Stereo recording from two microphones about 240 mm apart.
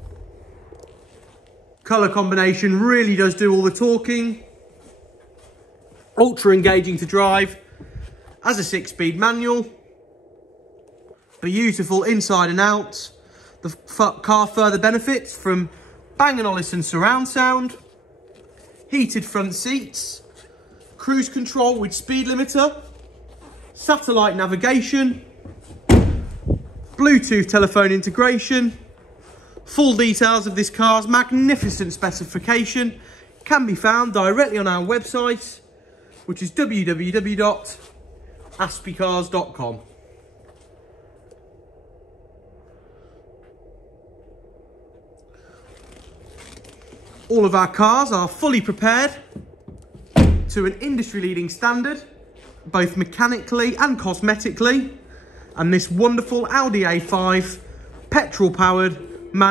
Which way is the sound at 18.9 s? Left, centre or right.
Centre.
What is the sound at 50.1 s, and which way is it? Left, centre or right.
Thunk, centre.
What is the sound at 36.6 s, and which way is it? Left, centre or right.
A man's voice, centre.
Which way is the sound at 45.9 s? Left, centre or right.
Centre.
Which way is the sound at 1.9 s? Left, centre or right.
Centre.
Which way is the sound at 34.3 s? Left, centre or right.
Centre.